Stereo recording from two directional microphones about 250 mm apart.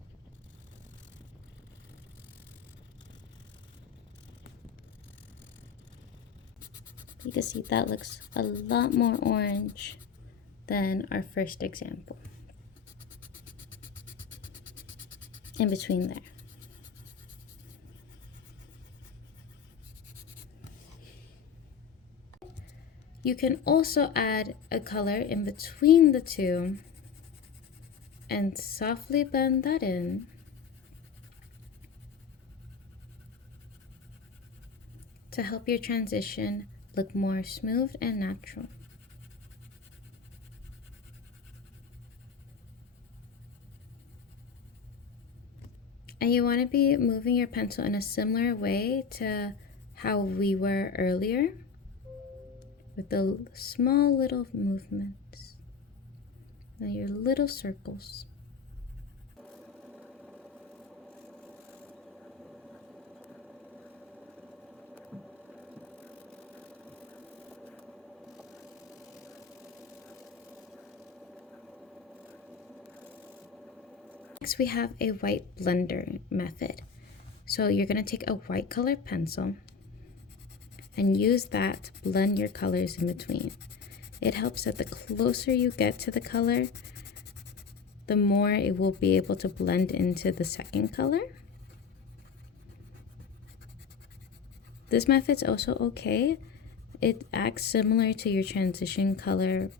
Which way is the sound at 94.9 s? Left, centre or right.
Left.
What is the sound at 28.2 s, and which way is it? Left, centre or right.
A woman's voice, left.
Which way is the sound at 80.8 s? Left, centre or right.
Left.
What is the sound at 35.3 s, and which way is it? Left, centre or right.
A woman's voice, left.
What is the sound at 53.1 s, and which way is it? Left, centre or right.
Speech, left.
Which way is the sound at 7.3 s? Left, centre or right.
Left.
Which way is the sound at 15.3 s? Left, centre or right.
Left.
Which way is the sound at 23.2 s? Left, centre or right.
Left.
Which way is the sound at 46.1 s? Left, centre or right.
Left.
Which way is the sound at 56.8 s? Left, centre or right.
Left.